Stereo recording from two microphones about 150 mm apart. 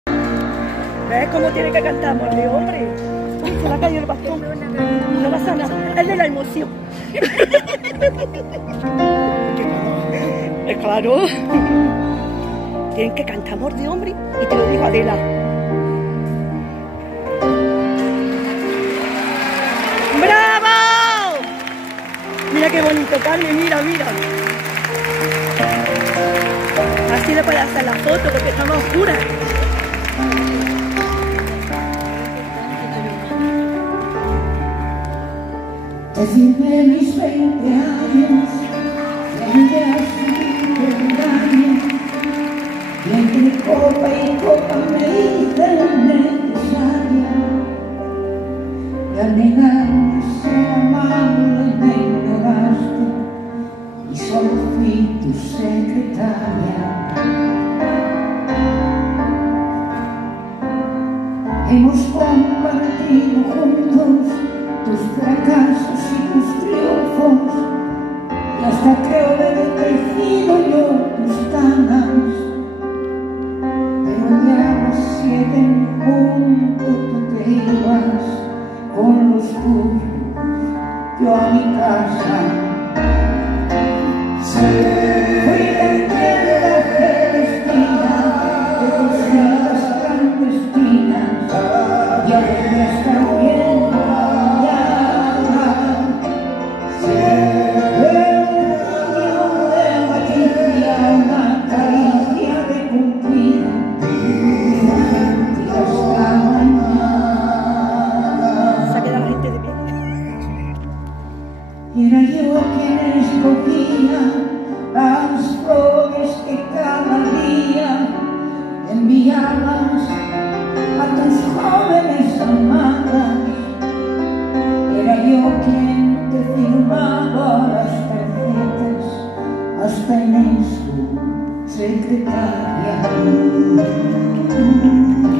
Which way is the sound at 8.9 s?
30° right (ahead or behind).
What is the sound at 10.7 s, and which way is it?
Speech, 5° right (ahead or behind).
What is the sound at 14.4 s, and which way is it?
Speech, 20° right (ahead or behind).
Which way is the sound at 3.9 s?
20° right (ahead or behind).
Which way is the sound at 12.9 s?
5° right (ahead or behind).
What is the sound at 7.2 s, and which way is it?
Speech, centre (ahead or behind).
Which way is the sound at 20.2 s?
5° right (ahead or behind).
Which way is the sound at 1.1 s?
20° right (ahead or behind).